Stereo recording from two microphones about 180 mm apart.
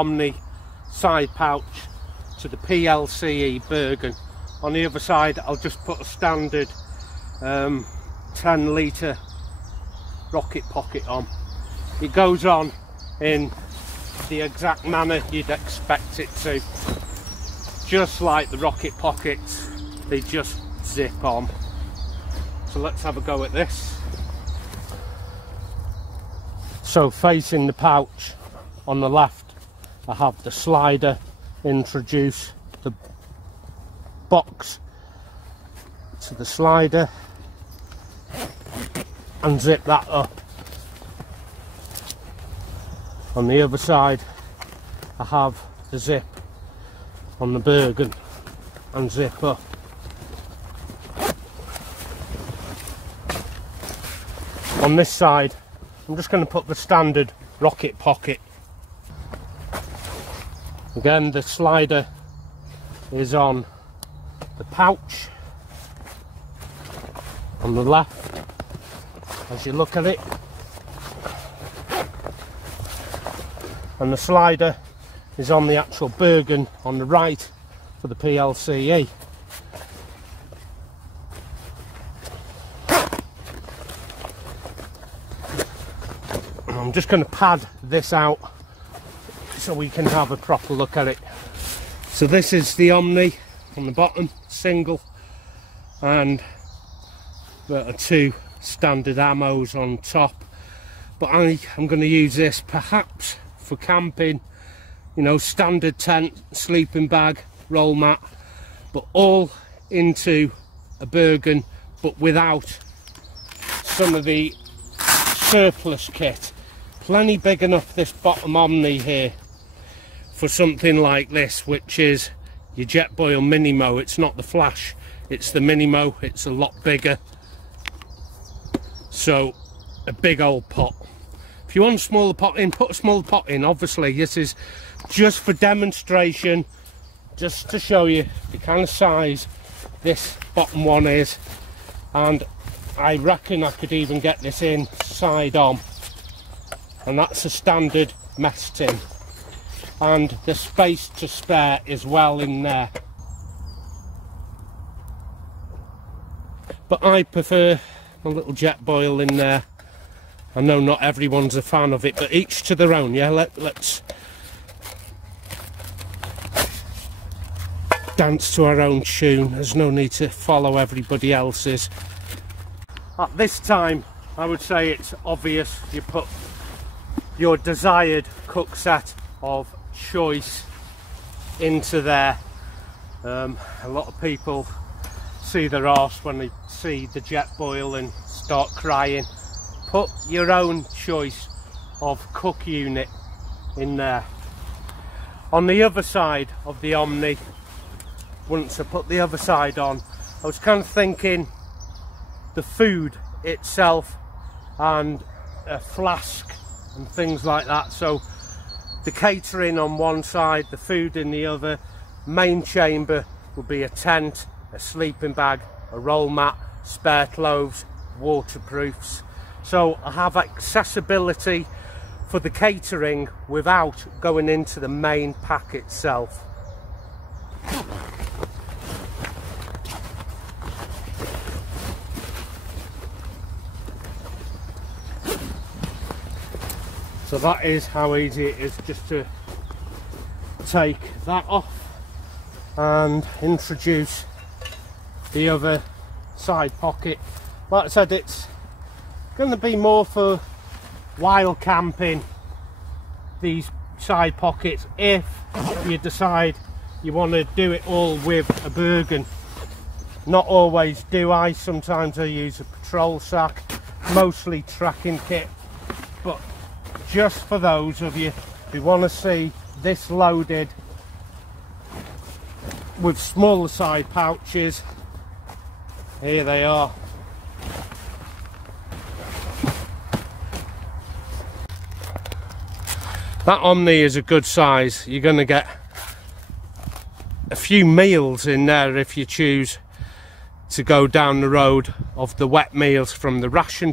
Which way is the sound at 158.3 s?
35° right (ahead or behind).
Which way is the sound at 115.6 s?
40° right (ahead or behind).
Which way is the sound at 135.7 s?
50° right (ahead or behind).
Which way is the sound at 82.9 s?
5° left (ahead or behind).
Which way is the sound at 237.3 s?
20° left (ahead or behind).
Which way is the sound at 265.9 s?
10° right (ahead or behind).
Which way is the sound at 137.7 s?
30° right (ahead or behind).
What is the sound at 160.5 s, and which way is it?
Speech, 45° right (ahead or behind).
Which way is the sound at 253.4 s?
10° left (ahead or behind).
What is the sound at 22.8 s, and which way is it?
Speech, 5° right (ahead or behind).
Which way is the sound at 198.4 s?
15° left (ahead or behind).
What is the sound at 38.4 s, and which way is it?
Zipper, 5° left (ahead or behind).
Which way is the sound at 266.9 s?
15° left (ahead or behind).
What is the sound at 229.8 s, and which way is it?
Run, centre (ahead or behind).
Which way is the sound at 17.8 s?
Centre (ahead or behind).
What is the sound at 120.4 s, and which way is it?
Speech, 55° right (ahead or behind).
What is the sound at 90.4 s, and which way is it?
Speech, 20° right (ahead or behind).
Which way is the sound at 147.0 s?
45° right (ahead or behind).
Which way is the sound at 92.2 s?
50° right (ahead or behind).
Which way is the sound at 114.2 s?
40° right (ahead or behind).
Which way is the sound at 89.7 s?
20° right (ahead or behind).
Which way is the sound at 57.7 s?
30° right (ahead or behind).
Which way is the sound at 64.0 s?
20° right (ahead or behind).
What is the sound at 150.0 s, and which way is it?
Speech, 40° right (ahead or behind).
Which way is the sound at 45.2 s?
20° right (ahead or behind).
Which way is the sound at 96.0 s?
50° right (ahead or behind).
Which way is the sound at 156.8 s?
35° right (ahead or behind).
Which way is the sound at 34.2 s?
20° right (ahead or behind).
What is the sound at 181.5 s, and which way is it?
Speech, centre (ahead or behind).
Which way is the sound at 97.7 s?
50° right (ahead or behind).